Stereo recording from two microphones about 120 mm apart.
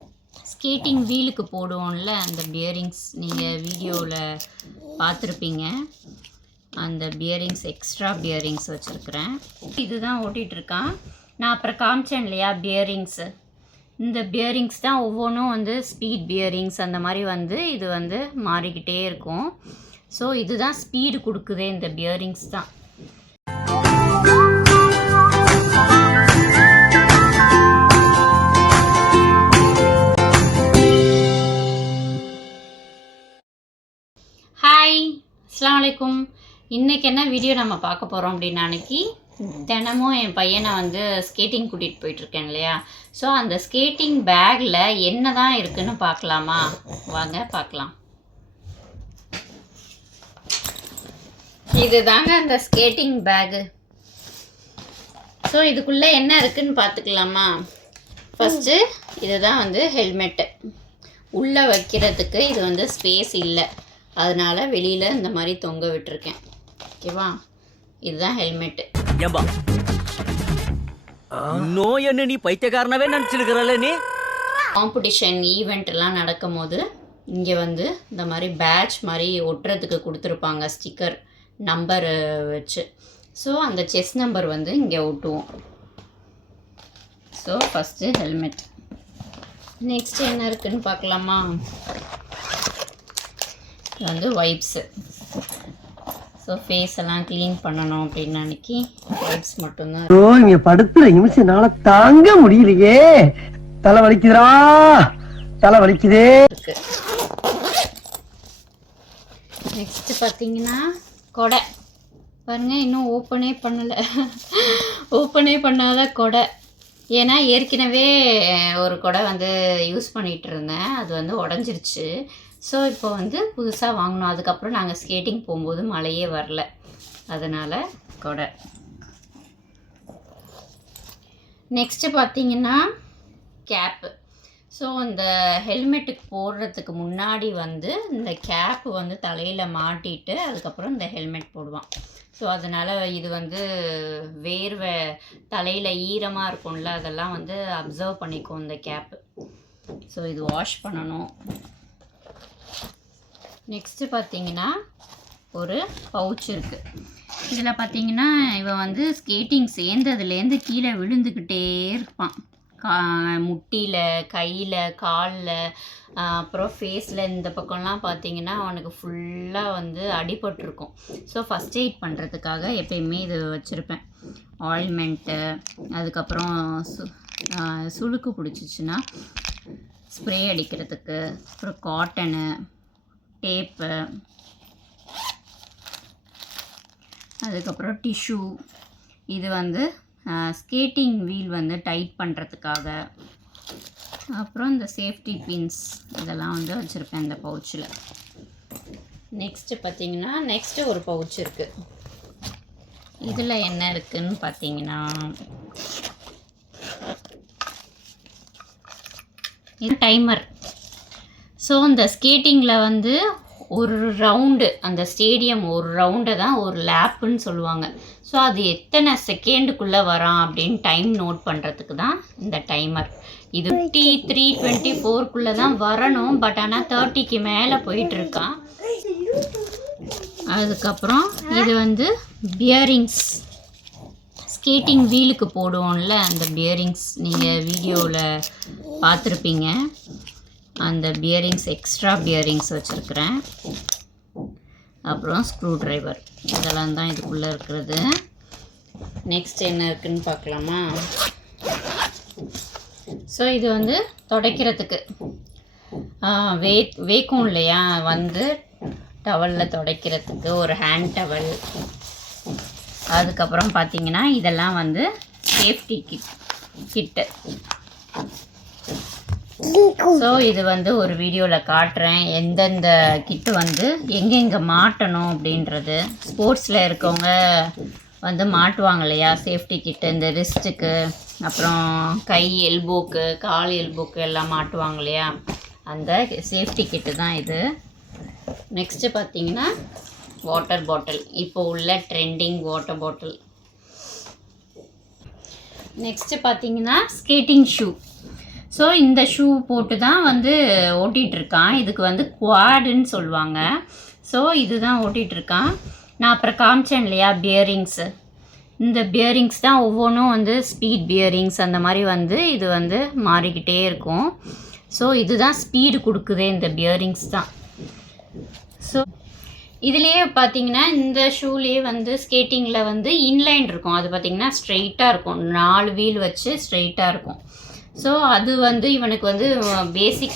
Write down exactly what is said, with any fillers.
Skating வீலுக்கு போடுவோம்ல அந்த bearings, நீங்கள் வீடியோவில் பார்த்துருப்பீங்க. அந்த பியரிங்ஸ் எக்ஸ்ட்ரா பியரிங்ஸ் வச்சுருக்கிறேன். இதுதான் ஓட்டிகிட்ருக்கான். நான் அப்புறம் காமிச்சேன் இல்லையா பியரிங்ஸு, இந்த பியரிங்ஸ் தான் ஒவ்வொன்றும் வந்து ஸ்பீட் பியரிங்ஸ் அந்த மாதிரி வந்து இது வந்து மாறிக்கிட்டே இருக்கும். ஸோ இதுதான் ஸ்பீடு கொடுக்குதே, இந்த பியரிங்ஸ் தான். ஹாய், அஸ்ஸலாமு அலைக்கும். இன்றைக்கி என்ன வீடியோ நம்ம பார்க்க போகிறோம் அப்படின்னா, அன்றைக்கி தினமும் என் பையனை வந்து ஸ்கேட்டிங் கூட்டிகிட்டு போயிட்டுருக்கேன் இல்லையா, ஸோ அந்த ஸ்கேட்டிங் பேக்கில் என்ன தான் இருக்குதுன்னு பார்க்கலாமா? வாங்க பார்க்கலாம். இது தாங்க அந்த ஸ்கேட்டிங் பேகு. ஸோ இதுக்குள்ளே என்ன இருக்குதுன்னு பார்த்துக்கலாமா? ஃபஸ்ட்டு இதுதான் வந்து ஹெல்மெட்டு. உள்ளே வைக்கிறதுக்கு இது வந்து ஸ்பேஸ் இல்லை, அதனால் வெளியில் இந்த மாதிரி தொங்க விட்டுருக்கேன். ஓகேவா? இதுதான் ஹெல்மெட்டு. என்ன நீ பைத்தியக்காரனவே நினச்சிருக்கிறல்ல நீ? காம்படிஷன் ஈவெண்ட் எல்லாம் நடக்கும் போது இங்கே வந்து இந்த மாதிரி பேட்ச் மாதிரி ஒட்டுறதுக்கு கொடுத்துருப்பாங்க, ஸ்டிக்கர் நம்பர் வச்சு. ஸோ அந்த செஸ் நம்பர் வந்து இங்கே ஒட்டுவோம். So first helmet. நெக்ஸ்ட் என்ன இருக்குதுன்னு பார்க்கலாமா? இது வந்து வைப்ஸு. ஸோ ஃபேஸ் எல்லாம் க்ளீன் பண்ணணும் அப்படின்னு அன்றைக்கி வைப்ஸ் மட்டும்தான். ஓ, இங்கே படுத்துற நிமிஷம்னால தாங்க முடியலையே, தலை வலிக்குதுரா, தலை வலிக்குதே இருக்கு. நெக்ஸ்ட்டு பார்த்தீங்கன்னா கொடை பாருங்க, இன்னும் ஓப்பனே பண்ணலை. ஓப்பனே பண்ணாத கொடை. ஏன்னா ஏற்கனவே ஒரு கொடை வந்து யூஸ் பண்ணிகிட்டு இருந்தேன், அது வந்து உடஞ்சிருச்சு. ஸோ இப்போ வந்து புதுசாக வாங்கினோம். அதுக்கப்புறம் நாங்கள் ஸ்கேட்டிங் போகும்போது மழையே வரல, அதனால் கொடை. நெக்ஸ்ட்டு பார்த்திங்கன்னா கேப்பு. ஸோ இந்த ஹெல்மெட்டுக்கு போடுறதுக்கு முன்னாடி வந்து இந்த கேப்பு வந்து தலையில் மாட்டிட்டு அதுக்கப்புறம் இந்த ஹெல்மெட் போடுவான். ஸோ அதனால் இது வந்து வேர்வை தலையில் ஈரமாக இருக்கும்ல, அதெல்லாம் வந்து அப்சர்வ் பண்ணிக்கும் இந்த கேப்பு. ஸோ இது வாஷ் பண்ணணும். நெக்ஸ்ட்டு பார்த்திங்கன்னா ஒரு பவுச் இருக்குது. இதில் பார்த்திங்கன்னா இவன் வந்து ஸ்கேட்டிங் சேர்ந்ததுலேருந்து கீழே விழுந்துக்கிட்டே இருப்பான். கா முட்டியில், கையில், காலில், அப்புறம் ஃபேஸில் இந்த பக்கம்லாம் பார்த்திங்கன்னா அவனுக்கு ஃபுல்லாக வந்து அடிபட்டிருக்கும். ஸோ ஃபஸ்ட் எய்ட் பண்ணுறதுக்காக எப்பயுமே இது வச்சுருப்பேன். ஆயில்மெண்ட்டு, அதுக்கப்புறம் சு சுளுக்கு பிடிச்சிச்சின்னா ஸ்ப்ரே அடிக்கிறதுக்கு, அப்புறம் காட்டனு, டேப்பு, அதுக்கப்புறம் டிஷ்யூ. இது வந்து ஸ்கேட்டிங் வீல் வந்து டைட் பண்ணுறதுக்காக. அப்புறம் இந்த சேஃப்டி பின்ஸ் இதெல்லாம் வந்து வச்சுருப்பேன் இந்த பவுச்சில். நெக்ஸ்ட்டு பார்த்திங்கன்னா நெக்ஸ்ட்டு ஒரு பவுச் இருக்குது. இதில் என்ன இருக்குதுன்னு பார்த்தீங்கன்னா இது டைமர். ஸோ இந்த ஸ்கேட்டிங்கில் வந்து ஒரு ரவுண்டு, அந்த ஸ்டேடியம் ஒரு ரவுண்டை தான் ஒரு லேப்புன்னு சொல்லுவாங்க. ஸோ அது எத்தனை செகண்டுக்குள்ளே வரான் அப்படின்னு டைம் நோட் பண்ணுறதுக்கு தான் இந்த டைமர். இது டி த்ரீ டுவெண்ட்டி ஃபோர்க்குள்ளே தான் வரணும், பட் ஆனால் தேர்ட்டிக்கு மேலே போயிட்டுருக்கான். அதுக்கப்புறம் இது வந்து பியரிங்ஸ், ஸ்கேட்டிங் வீலுக்கு போடுவோம்ல அந்த பியரிங்ஸ், நீங்கள் வீடியோவில் பார்த்துருப்பீங்க. அந்த பியரிங்ஸ், எக்ஸ்ட்ரா பியரிங்ஸ் வச்சுருக்கிறேன். அப்புறம் ஸ்க்ரூ ட்ரைவர், இதெல்லாம் தான் இதுக்குள்ளே இருக்கிறது. நெக்ஸ்ட் என்ன இருக்குதுன்னு பார்க்கலாமா? ஸோ இது வந்து துடைக்கிறதுக்கு வே வேக்கும் இல்லையா, வந்து டவலில் துடைக்கிறதுக்கு ஒரு ஹேண்ட் டவல். அதுக்கப்புறம் பார்த்திங்கன்னா இதெல்லாம் வந்து சேஃப்டி கிட் கிட்டு. ஸோ இது வந்து ஒரு வீடியோவில் காட்டுறேன் எந்தெந்த கிட்டு வந்து எங்கெங்கே மாட்டணும் அப்படின்றது. ஸ்போர்ட்ஸில் இருக்கவங்க வந்து மாட்டுவாங்க இல்லையா சேஃப்டி கிட்டு, இந்த ரிஸ்ட்டுக்கு, அப்புறம் கை எல்போக்கு, கால் எல்போக்கு எல்லாம் மாட்டுவாங்க இல்லையா, அந்த சேஃப்டி கிட்டு தான் இது. நெக்ஸ்ட்டு பார்த்திங்கன்னா வாட்டர் பாட்டில், இப்போ உள்ள ட்ரெண்டிங் வாட்டர் பாட்டில். நெக்ஸ்ட்டு பார்த்திங்கன்னா ஸ்கேட்டிங் ஷூ. ஸோ இந்த ஷூ போட்டு தான் வந்து ஓட்டிகிட்ருக்கான். இதுக்கு வந்து குவாடுன்னு சொல்லுவாங்க. ஸோ இது தான் ஓட்டிகிட்ருக்கான். நான் அப்புறம் காமிச்சேன் இல்லையா பியரிங்ஸு, இந்த பியரிங்ஸ் தான் ஒவ்வொன்றும் வந்து ஸ்பீட் பியரிங்ஸ் அந்த மாதிரி வந்து இது வந்து மாறிக்கிட்டே இருக்கும். ஸோ இதுதான் ஸ்பீடு கொடுக்குதே, இந்த பியரிங்ஸ் தான். ஸோ இதுலேயே பார்த்திங்கன்னா இந்த ஷூலேயே வந்து ஸ்கேட்டிங்கில் வந்து இன்லைன் இருக்கும். அது பார்த்திங்கன்னா ஸ்ட்ரெயிட்டாக இருக்கும், நாலு வீல் வச்சு ஸ்ட்ரெயிட்டாக இருக்கும். ஸோ அது வந்து இவனுக்கு வந்து பேசிக்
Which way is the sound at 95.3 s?
20° right (ahead or behind).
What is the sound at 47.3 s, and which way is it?
Speech, 5° left (ahead or behind).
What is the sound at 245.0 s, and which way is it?
Speech, 30° left (ahead or behind).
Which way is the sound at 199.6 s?
50° left (ahead or behind).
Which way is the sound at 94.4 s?
45° left (ahead or behind).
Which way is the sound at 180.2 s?
30° left (ahead or behind).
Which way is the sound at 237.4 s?
40° left (ahead or behind).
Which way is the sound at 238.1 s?
45° left (ahead or behind).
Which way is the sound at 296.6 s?
20° left (ahead or behind).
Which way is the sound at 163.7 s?
20° left (ahead or behind).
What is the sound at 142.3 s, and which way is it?
Speech, 60° left (ahead or behind).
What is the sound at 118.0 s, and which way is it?
Baby cry, 60° left (ahead or behind).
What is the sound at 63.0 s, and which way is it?
A woman's voice, 60° left (ahead or behind).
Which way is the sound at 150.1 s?
40° left (ahead or behind).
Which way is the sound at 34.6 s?
15° left (ahead or behind).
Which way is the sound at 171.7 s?
25° left (ahead or behind).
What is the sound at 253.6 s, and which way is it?
Speech, 45° left (ahead or behind).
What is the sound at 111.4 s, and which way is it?
Speech, 40° left (ahead or behind).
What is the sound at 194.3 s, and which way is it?
A woman's voice, 25° left (ahead or behind).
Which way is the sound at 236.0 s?
45° left (ahead or behind).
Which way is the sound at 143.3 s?
25° left (ahead or behind).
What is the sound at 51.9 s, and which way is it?
A woman's voice, 60° left (ahead or behind).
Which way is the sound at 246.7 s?
35° left (ahead or behind).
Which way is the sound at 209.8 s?
40° left (ahead or behind).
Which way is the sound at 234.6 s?
40° left (ahead or behind).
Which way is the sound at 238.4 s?
30° left (ahead or behind).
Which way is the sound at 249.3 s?
65° left (ahead or behind).